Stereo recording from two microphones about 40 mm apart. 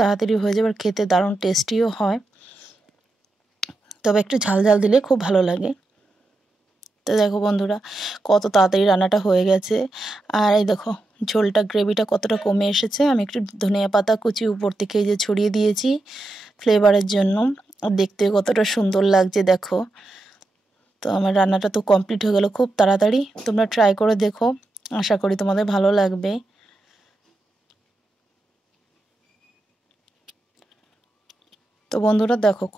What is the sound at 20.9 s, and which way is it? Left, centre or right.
Speech, centre.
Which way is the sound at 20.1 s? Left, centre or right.
Centre.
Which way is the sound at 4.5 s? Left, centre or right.
Right.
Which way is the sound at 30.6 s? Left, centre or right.
Centre.